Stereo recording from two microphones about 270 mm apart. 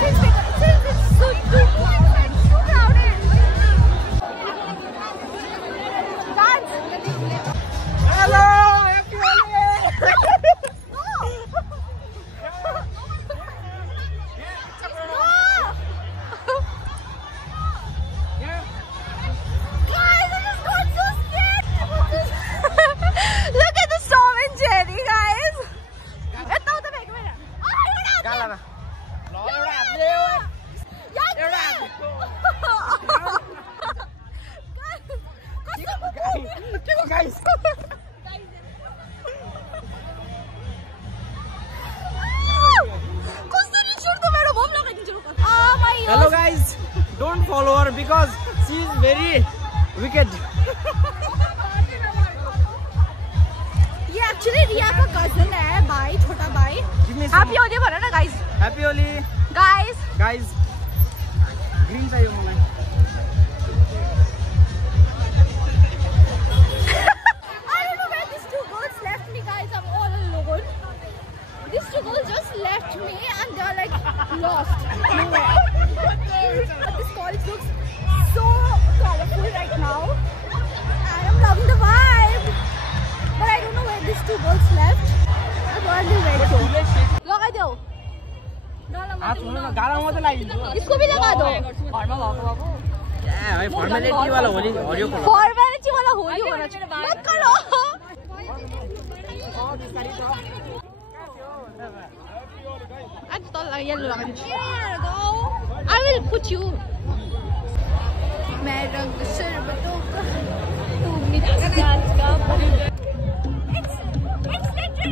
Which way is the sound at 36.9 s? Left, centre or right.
Left.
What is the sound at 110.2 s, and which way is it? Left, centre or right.
Chatter, centre.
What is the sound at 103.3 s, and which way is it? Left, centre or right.
Speech, centre.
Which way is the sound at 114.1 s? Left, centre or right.
Centre.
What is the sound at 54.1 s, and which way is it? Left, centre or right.
Speech, centre.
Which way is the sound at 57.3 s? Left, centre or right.
Centre.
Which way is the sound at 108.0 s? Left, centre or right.
Centre.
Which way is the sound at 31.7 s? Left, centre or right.
Centre.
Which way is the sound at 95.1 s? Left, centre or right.
Centre.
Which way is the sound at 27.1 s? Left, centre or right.
Left.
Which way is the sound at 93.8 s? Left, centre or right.
Centre.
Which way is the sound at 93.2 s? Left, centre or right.
Centre.